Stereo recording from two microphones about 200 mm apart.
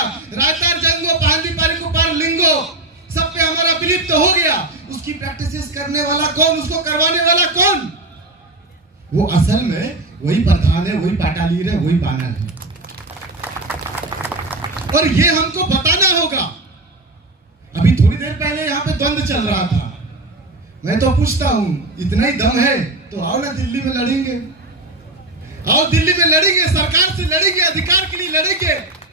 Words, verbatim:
रायतार जंगो पांदी पारी को पार लिंगो सब पे हमारा विलिप्त तो हो गया। उसकी प्रैक्टिसेस करने वाला कौन, उसको करवाने वाला कौन? वो असल में वही प्रधान है, वही पाटालीर है, वही बानर है। और ये हमको बताना होगा। अभी थोड़ी देर पहले यहाँ पे द्वंद्व चल रहा था। मैं तो पूछता हूं, इतना ही दम है तो आओ ना दिल्ली में लड़ेंगे, आओ दिल्ली में लड़ेंगे, सरकार से लड़ेंगे, अधिकार के लिए लड़ेंगे।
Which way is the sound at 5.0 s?
15° right (ahead or behind).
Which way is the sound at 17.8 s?
15° right (ahead or behind).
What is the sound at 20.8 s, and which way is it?
A man's voice, 15° right (ahead or behind).